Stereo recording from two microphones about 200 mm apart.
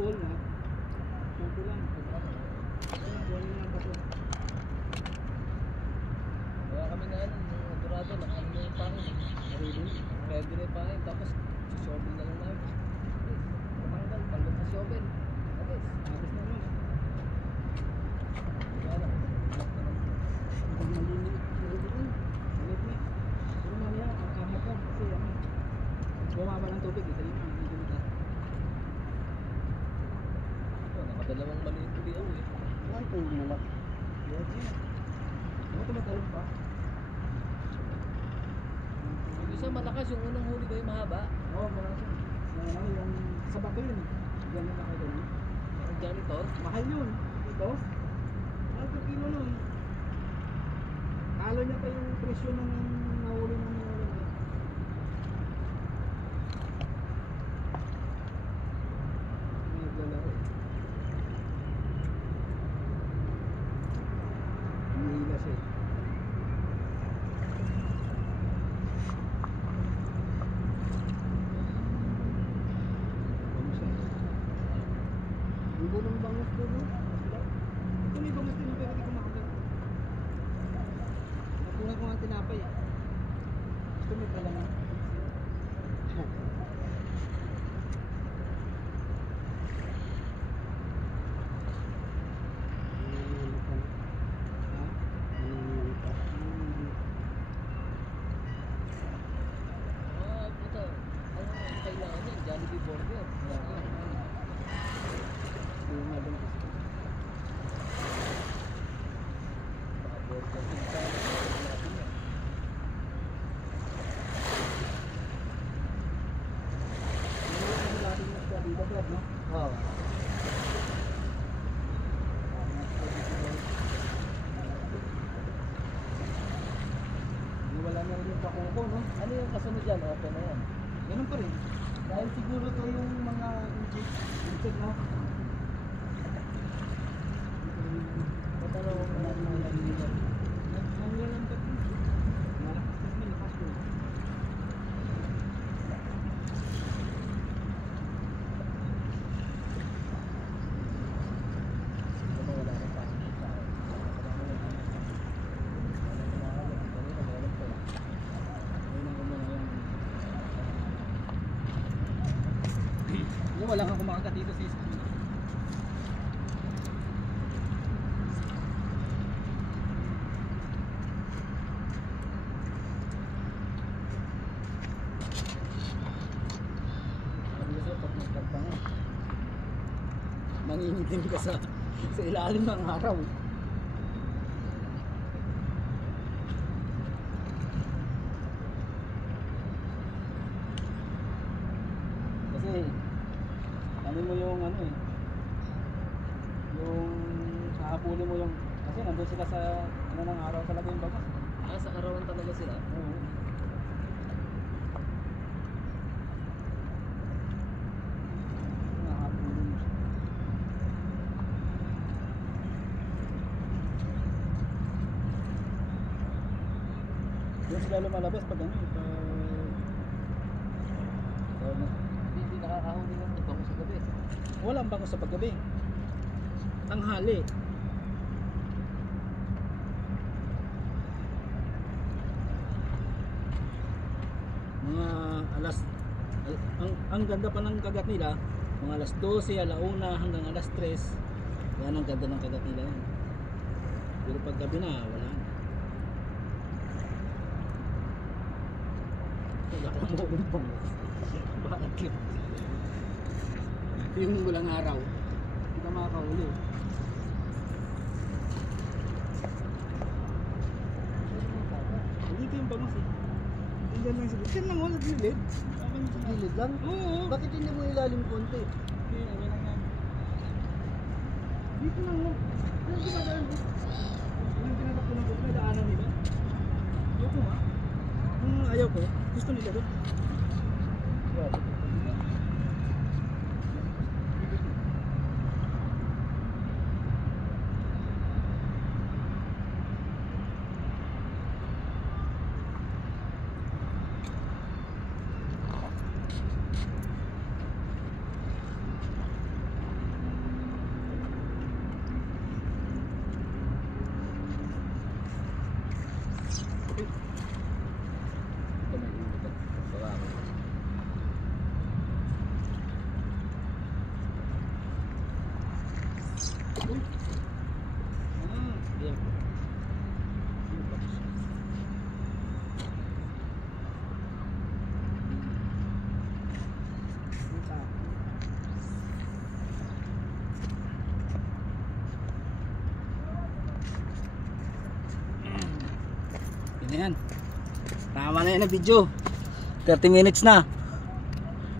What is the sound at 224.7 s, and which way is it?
Vehicle, centre (ahead or behind).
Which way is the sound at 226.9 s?
Centre (ahead or behind).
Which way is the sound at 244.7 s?
5° left (ahead or behind).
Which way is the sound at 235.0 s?
5° left (ahead or behind).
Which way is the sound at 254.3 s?
20° right (ahead or behind).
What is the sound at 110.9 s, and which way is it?
Waves, 10° left (ahead or behind).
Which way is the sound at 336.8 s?
Centre (ahead or behind).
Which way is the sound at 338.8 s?
20° right (ahead or behind).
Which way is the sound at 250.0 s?
5° left (ahead or behind).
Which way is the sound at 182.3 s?
Centre (ahead or behind).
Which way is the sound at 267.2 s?
Centre (ahead or behind).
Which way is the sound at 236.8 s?
5° left (ahead or behind).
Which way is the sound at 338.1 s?
10° right (ahead or behind).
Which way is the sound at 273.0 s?
25° right (ahead or behind).